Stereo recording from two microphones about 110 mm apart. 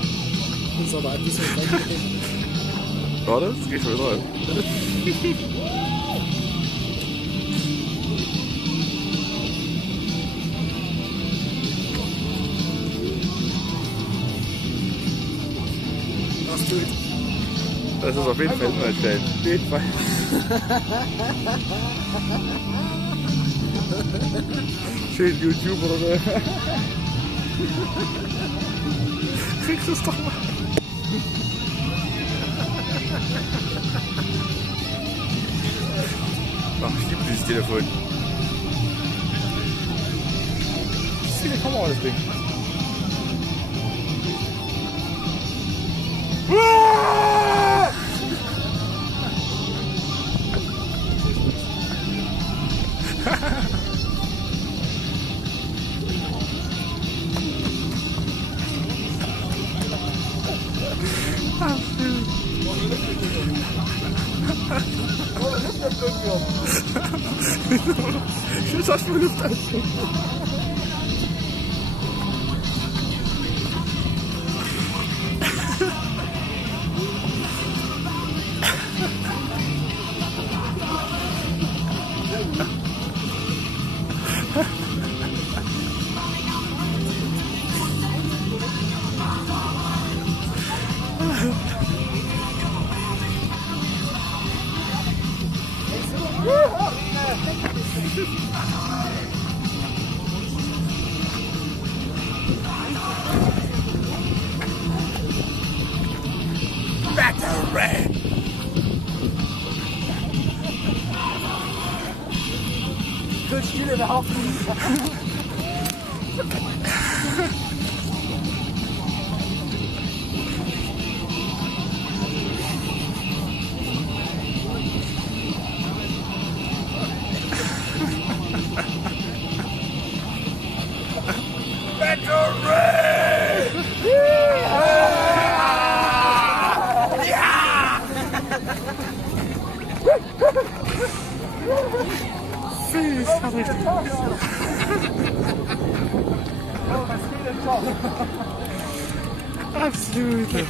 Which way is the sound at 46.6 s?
Centre (ahead or behind).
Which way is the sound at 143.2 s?
Centre (ahead or behind).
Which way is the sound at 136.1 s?
Centre (ahead or behind).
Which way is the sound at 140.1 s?
15° left (ahead or behind).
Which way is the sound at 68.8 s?
25° right (ahead or behind).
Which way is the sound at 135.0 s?
Centre (ahead or behind).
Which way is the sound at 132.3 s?
5° left (ahead or behind).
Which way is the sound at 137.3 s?
10° right (ahead or behind).